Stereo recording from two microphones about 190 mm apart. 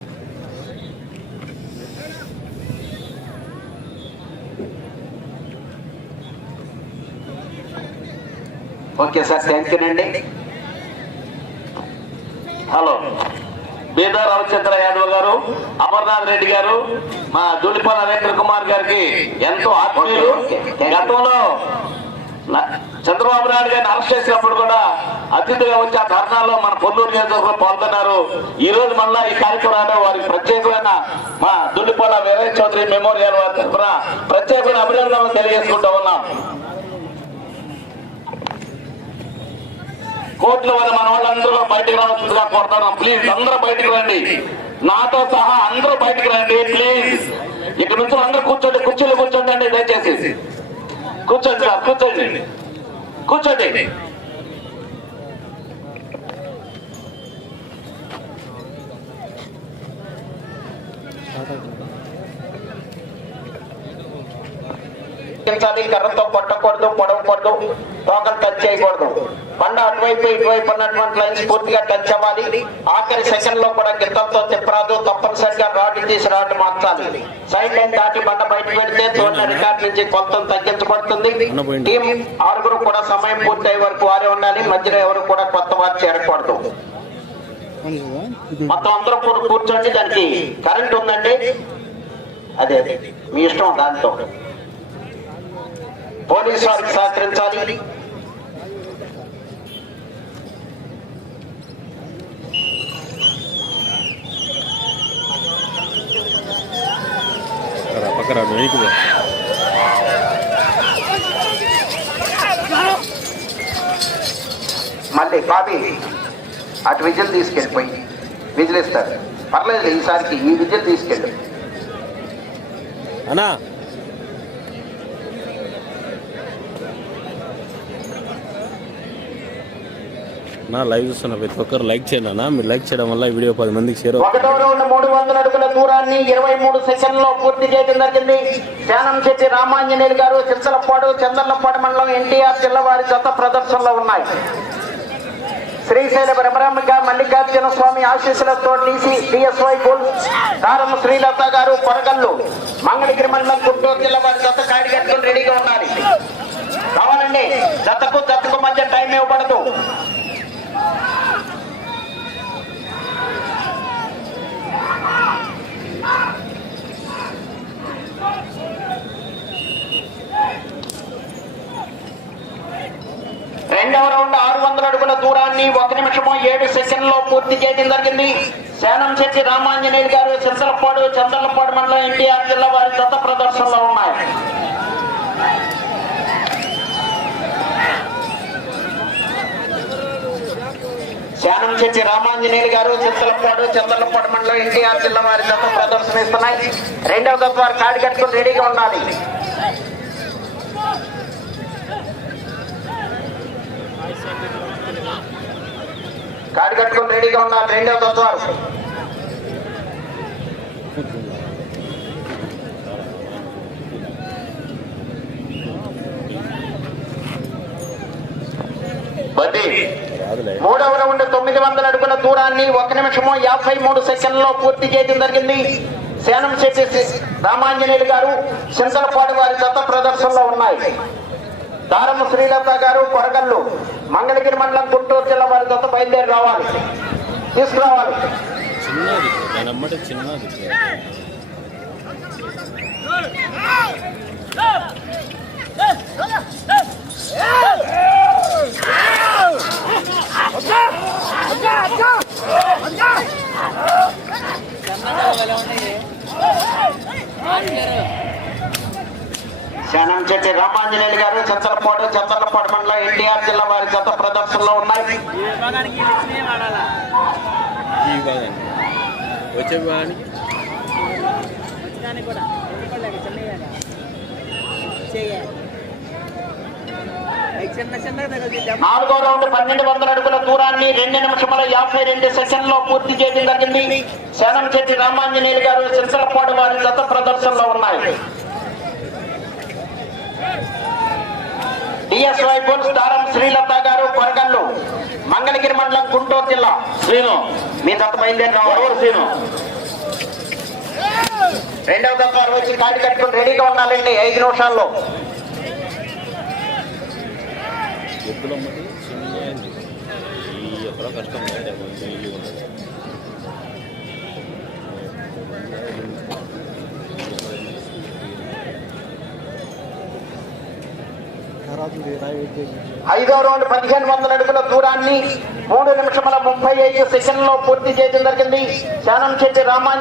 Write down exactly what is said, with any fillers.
Okay sir, thank you అండి. Hello, బేదా Ramachandra Yadav గారు, అమర్నాథ్ రెడ్డి గారు, మా దూడిపాల నరేంద్ర కుమార్ గారికి ఎంతో ఆత్మీయులు. గతంలో చంద్రబాబు నాయుడు గారిని అరెస్ట్ చేసినప్పుడు కూడా అతిథిగా వచ్చి ఆ ధర్నాలో మన పొన్నూరు నియోజకవర్గంలో పాల్గొన్నారు. ఈ రోజు మళ్ళా ఈ కార్యక్రమాన్ని వారికి ప్రత్యేకమైన మా దూడిపాల వీరయ్య చౌదరి మెమోరియల్ వారి తరఫున ప్రత్యేకమైన అభినందనలు తెలియజేసుకుంటా ఉన్నాం. కోర్టుల వల్ల మన వాళ్ళందరూ బయటకు రావాల్సిందిగా కోరుతున్నాం. ప్లీజ్ అందరూ బయటకు రండి, నాతో సహా అందరూ బయటకు రండి ప్లీజ్. ఇక్కడ నుంచి అందరూ కూర్చోండి, కుర్చీలు కూర్చోండి అండి, దయచేసి కూర్చోండి సార్, కూర్చోండి కూర్చోండి. కర్రతో కొట్టకూడదు, పొడవకూడదు, తోకలు టచ్ చేయకూడదు. బండ అటువైపు ఇటువైపు ఉన్నటువంటి లైన్స్ పూర్తిగా టచ్ అవ్వాలి. ఆఖరి సెకండ్ లో కూడా గిత్తలతో తిప్పరాదు. తప్పనిసరిగా రాడ్డు తీసి రాడ్డు మార్చాలి. సైడ్ లైన్ దాటి బండ బయట పెడితే తోట రికార్డు నుంచి కొలతలు తగ్గించబడుతుంది. టీం ఆరుగురు కూడా సమయం పూర్తయ్యే వరకు వారే ఉండాలి. మధ్యలో ఎవరు కూడా కొత్త వారు చేరకూడదు. మొత్తం అందరూ కూర్చోండి. దానికి కరెంట్ ఉందండి, అదే అదే మీ ఇష్టం. దాంతో పోలీసు వారికి సహకరించాలి. మళ్ళీ బాబీ అటు విజిల్ తీసుకెళ్ళిపోయి విజిల్ ఇస్తారు. పర్లేదు, ఈసారికి ఈ విజిల్ తీసుకెళ్ళి అన్నా. నా లైవ్ చూస్తున్నా, ప్రతి ఒక్కరు లైక్ చేయండి అన్న. మీరు లైక్ చేయడం వల్ల ఈ వీడియో పది మందికి షేర్. ఒకటో రౌండ్ మూడు వందల అడుగుల దూరాన్ని ఇరవై మూడు సెకండ్ లో పూర్తి చేయడం జరిగింది. శానం శెట్టి రామాంజనేయులు గారు, చిత్తలపాడు చంద్రలపాడు మండలం ఎన్టీఆర్ జిల్లా వారి జత ప్రదర్శనలో ఉన్నాయి. శ్రీశైల బ్రహ్మరాంబిక మల్లికార్జున స్వామి ఆశీస్సులతో డిఎస్వై గోల్ దారం శ్రీలత గారు పొరగల్లు మంగళగిరి మండలం గుంటూరు జిల్లా వారి జత కాడిగట్టుకుని రెడీగా ఉండాలి. కావాలండి, జతకు జతకు మధ్య టైం ఇవ్వబడదు. రెండవ రౌండ్ ఆరు వందల అడుగుల దూరాన్ని ఒక నిమిషము ఏడు సెకండ్ లో పూర్తి చేయడం జరిగింది. సేనం శెట్టి రామాంజనేయులు గారు సిరసలపాడు చంద్రలపాడు మండలం ఎన్టీఆర్ జిల్లా వారి దత్త ప్రదర్శనలో ఉన్నాయి. సేనం శెట్టి రామాంజనేయులు గారు సిరసలపాడు చంద్రలపాడు మండలం ఎన్టీఆర్ జిల్లా వారి దత్త ప్రదర్శన ఇస్తున్నాయి. రెండవ దత్త వారు కాడి కట్టుకుని రెడీగా ఉండాలి. కాడి కట్టుకుని రెడీగా ఉండాలి రెండవ దత్వారు. మూడవ రౌండ్ తొమ్మిది వందల అడుగుల దూరాన్ని ఒక నిమిషము యాభై మూడు సెకండ్ లో పూర్తి చేయడం జరిగింది. సేనం శెట్టి రామాంజనేయులు గారు సింతలపాడు వారి దత్త ప్రదర్శనలో ఉన్నాయి. దారము శ్రీలత గారు కొరగల్లు మంగళగిరి మండలం గుంటూరు జిల్లా వారి దత్త బయలుదేరి రావాలి, తీసుకురావాలి. సేనం శెట్టి రామాంజనేయులు గారు చంద్రలపాడు చంద్రలపాడు మండలం ఎన్టీఆర్ జిల్లా వారి జత ప్రదర్శనలో ఉన్నాయి. నాలుగో రౌండ్ పన్నెండు వందల అడుగుల దూరాన్ని రెండు నిమిషముల యాభై రెండు సెకండ్ లో పూర్తి చేయడం జరిగింది. సేనం శెట్టి రామాంజనేయులు గారు సిరసలపాడు వారి జత ప్రదర్శనలో ఉన్నాయి. డిఎస్వై బుల్స్ దారం శ్రీలత గారు కొరగల్లు మంగళగిరి మండలం గుంటూరు జిల్లా. శ్రీను మీ దత్త బయలుదేరి ఎవరు శ్రీను రెండవ దత్త వచ్చి కాడి కట్టుకుని రెడీగా ఉండాలండి ఐదు నిమిషాల్లో. ఐదో రౌండ్ పదిహేను వందల అడుగుల దూరాన్ని మూడు నిమిషముల ముప్పై ఐదు సెకండ్ లో పూర్తి చేయడం జరిగింది. సేనం శెట్టి రామాంజనేయులు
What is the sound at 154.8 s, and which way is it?
Speech, 60° left (ahead or behind).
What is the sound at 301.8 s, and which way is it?
A man's voice, 50° left (ahead or behind).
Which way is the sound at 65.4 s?
30° left (ahead or behind).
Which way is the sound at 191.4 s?
35° left (ahead or behind).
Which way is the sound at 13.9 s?
30° left (ahead or behind).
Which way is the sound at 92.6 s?
30° left (ahead or behind).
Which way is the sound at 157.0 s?
35° left (ahead or behind).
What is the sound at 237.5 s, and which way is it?
A man's voice, 20° right (ahead or behind).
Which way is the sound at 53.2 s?
30° left (ahead or behind).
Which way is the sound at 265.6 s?
10° right (ahead or behind).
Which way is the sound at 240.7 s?
5° right (ahead or behind).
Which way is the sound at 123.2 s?
20° right (ahead or behind).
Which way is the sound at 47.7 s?
30° left (ahead or behind).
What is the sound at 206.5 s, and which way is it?
A man's voice, 20° right (ahead or behind).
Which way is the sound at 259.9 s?
35° left (ahead or behind).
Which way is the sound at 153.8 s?
35° left (ahead or behind).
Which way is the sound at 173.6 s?
25° left (ahead or behind).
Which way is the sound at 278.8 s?
25° left (ahead or behind).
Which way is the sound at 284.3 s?
30° left (ahead or behind).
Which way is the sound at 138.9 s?
10° right (ahead or behind).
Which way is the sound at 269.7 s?
60° left (ahead or behind).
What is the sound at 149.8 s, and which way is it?
A man's voice, centre (ahead or behind).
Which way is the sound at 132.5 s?
15° right (ahead or behind).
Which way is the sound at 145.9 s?
15° right (ahead or behind).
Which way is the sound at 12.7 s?
30° left (ahead or behind).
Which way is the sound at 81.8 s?
30° left (ahead or behind).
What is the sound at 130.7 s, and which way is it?
A man's voice, 10° right (ahead or behind).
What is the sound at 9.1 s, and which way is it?
A man's voice, 30° left (ahead or behind).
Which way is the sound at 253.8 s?
10° right (ahead or behind).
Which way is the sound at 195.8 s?
30° left (ahead or behind).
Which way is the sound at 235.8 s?
25° right (ahead or behind).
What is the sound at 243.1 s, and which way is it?
Speech, centre (ahead or behind).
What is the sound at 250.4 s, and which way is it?
Speech, 10° right (ahead or behind).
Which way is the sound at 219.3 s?
25° right (ahead or behind).